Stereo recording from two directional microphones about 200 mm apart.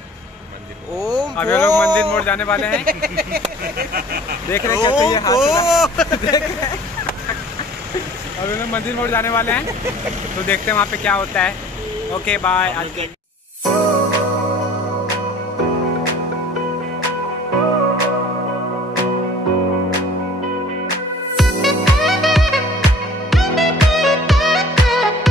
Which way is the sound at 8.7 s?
15° left (ahead or behind).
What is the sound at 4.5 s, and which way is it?
Speech, 10° left (ahead or behind).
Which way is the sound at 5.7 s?
Centre (ahead or behind).